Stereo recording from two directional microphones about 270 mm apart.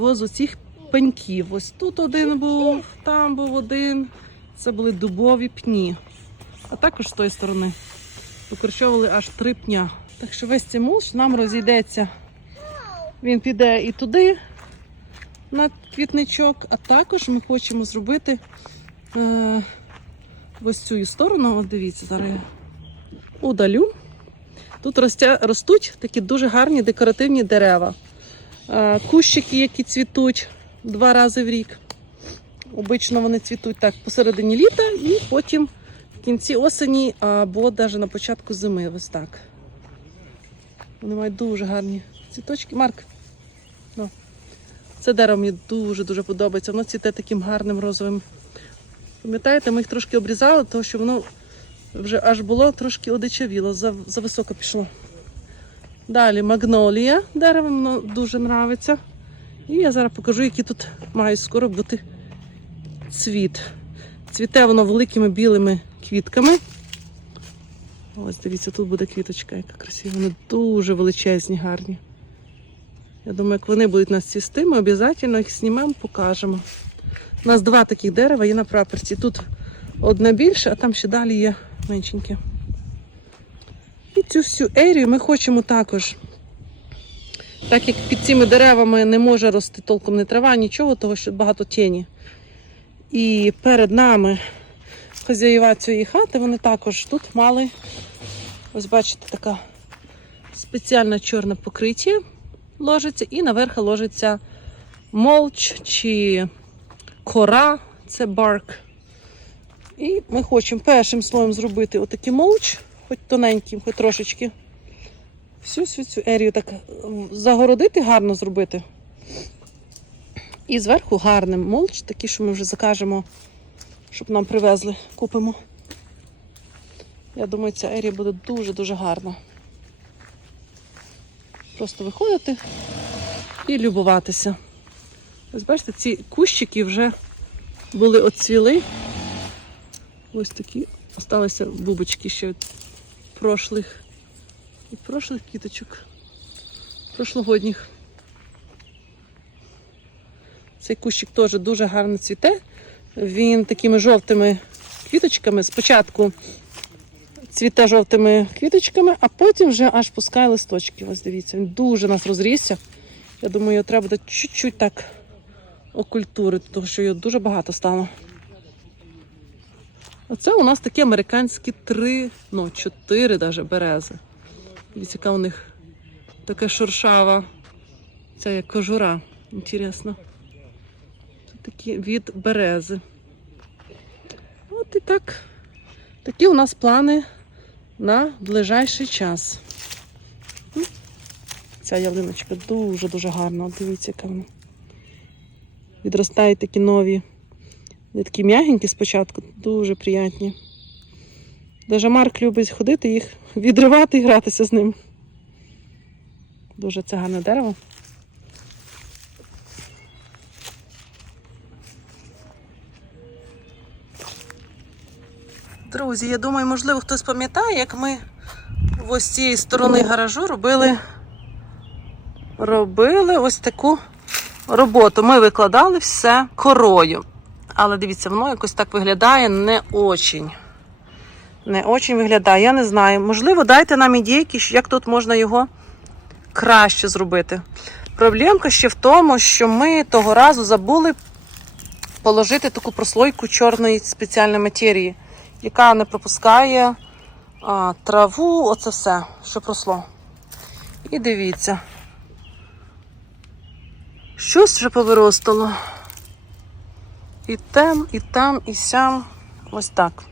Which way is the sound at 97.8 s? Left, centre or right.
Centre.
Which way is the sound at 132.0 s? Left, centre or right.
Right.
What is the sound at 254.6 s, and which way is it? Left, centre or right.
Speech, centre.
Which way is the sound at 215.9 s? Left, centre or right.
Centre.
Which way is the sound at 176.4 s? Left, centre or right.
Centre.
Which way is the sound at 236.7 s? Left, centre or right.
Centre.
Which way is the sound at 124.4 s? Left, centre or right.
Right.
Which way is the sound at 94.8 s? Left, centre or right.
Centre.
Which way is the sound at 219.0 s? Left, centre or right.
Centre.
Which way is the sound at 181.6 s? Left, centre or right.
Centre.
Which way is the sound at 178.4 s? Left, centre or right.
Centre.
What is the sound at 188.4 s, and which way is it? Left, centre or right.
Speech, centre.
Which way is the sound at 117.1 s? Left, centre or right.
Right.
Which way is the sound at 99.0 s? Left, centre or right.
Centre.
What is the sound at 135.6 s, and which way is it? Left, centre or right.
Speech, centre.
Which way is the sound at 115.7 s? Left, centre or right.
Centre.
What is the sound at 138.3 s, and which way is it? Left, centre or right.
Speech, centre.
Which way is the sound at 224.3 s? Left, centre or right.
Centre.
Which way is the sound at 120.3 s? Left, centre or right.
Centre.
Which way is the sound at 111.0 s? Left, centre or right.
Centre.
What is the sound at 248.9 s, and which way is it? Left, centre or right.
Speech, centre.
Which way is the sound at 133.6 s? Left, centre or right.
Centre.